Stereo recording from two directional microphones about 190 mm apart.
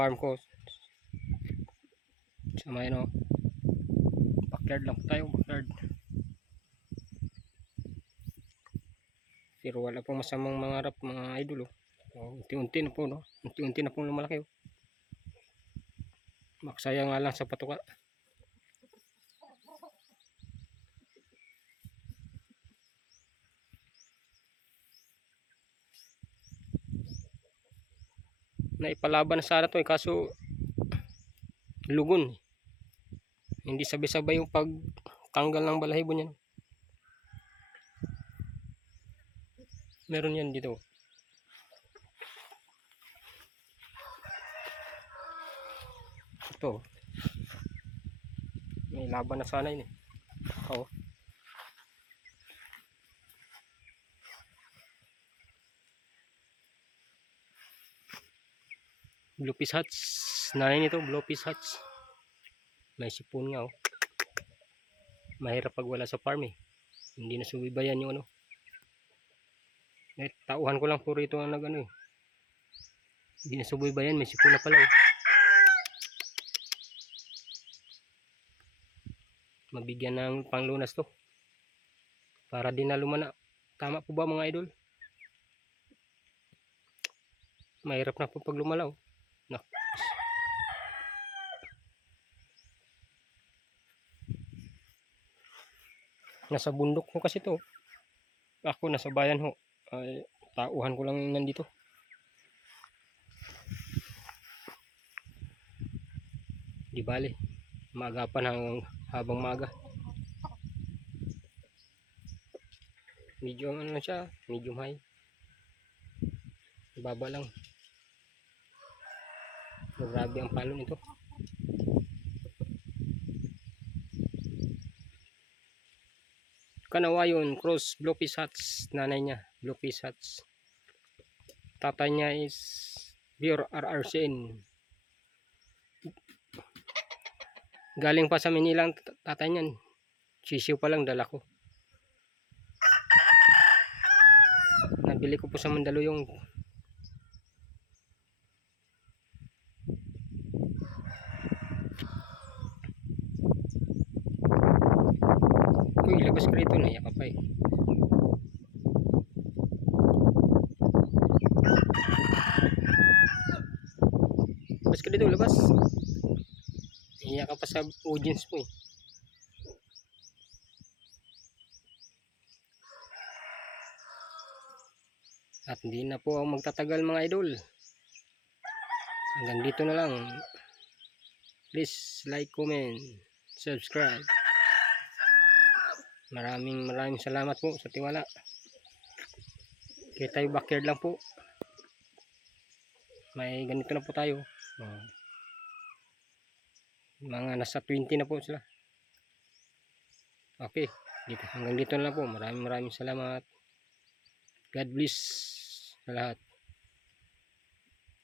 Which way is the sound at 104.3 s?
5° left (ahead or behind).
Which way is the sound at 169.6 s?
55° right (ahead or behind).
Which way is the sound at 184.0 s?
25° left (ahead or behind).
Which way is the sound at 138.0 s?
Centre (ahead or behind).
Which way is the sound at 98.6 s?
5° left (ahead or behind).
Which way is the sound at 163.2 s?
25° left (ahead or behind).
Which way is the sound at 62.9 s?
5° left (ahead or behind).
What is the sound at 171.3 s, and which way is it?
Chirp, 55° right (ahead or behind).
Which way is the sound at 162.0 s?
25° left (ahead or behind).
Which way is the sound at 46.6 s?
10° left (ahead or behind).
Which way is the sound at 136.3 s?
30° left (ahead or behind).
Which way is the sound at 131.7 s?
5° right (ahead or behind).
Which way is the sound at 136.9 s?
30° right (ahead or behind).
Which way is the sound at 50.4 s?
10° left (ahead or behind).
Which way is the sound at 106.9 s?
Centre (ahead or behind).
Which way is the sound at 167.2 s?
Centre (ahead or behind).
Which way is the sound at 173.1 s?
30° right (ahead or behind).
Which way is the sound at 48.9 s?
5° right (ahead or behind).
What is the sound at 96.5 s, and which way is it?
Speech, 5° left (ahead or behind).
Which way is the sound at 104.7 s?
20° left (ahead or behind).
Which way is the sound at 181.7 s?
Centre (ahead or behind).